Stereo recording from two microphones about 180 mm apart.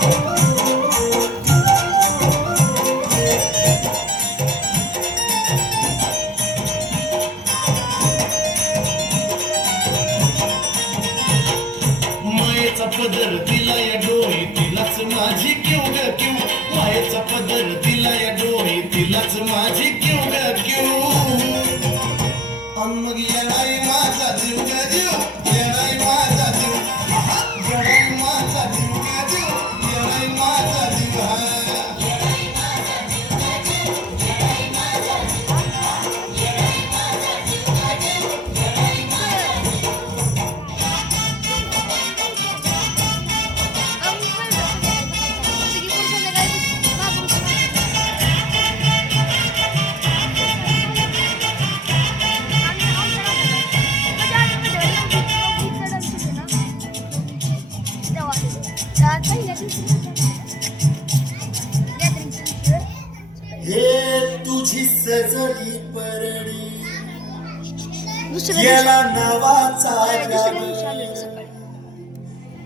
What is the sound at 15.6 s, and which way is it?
Music, 45° right (ahead or behind).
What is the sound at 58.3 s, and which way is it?
Music, 45° right (ahead or behind).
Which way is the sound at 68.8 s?
90° right.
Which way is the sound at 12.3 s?
40° right (ahead or behind).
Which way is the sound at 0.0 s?
20° right (ahead or behind).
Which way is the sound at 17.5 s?
40° right (ahead or behind).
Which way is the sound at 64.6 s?
45° right (ahead or behind).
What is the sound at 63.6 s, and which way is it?
Male singing, 45° right (ahead or behind).